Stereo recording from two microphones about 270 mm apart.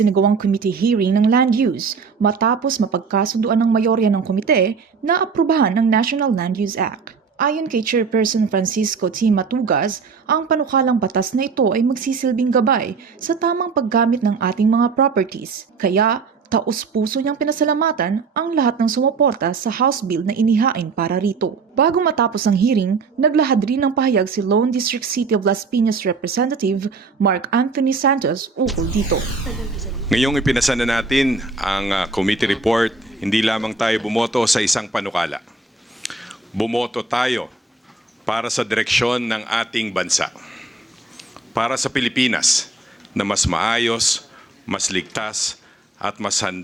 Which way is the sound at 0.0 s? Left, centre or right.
Right.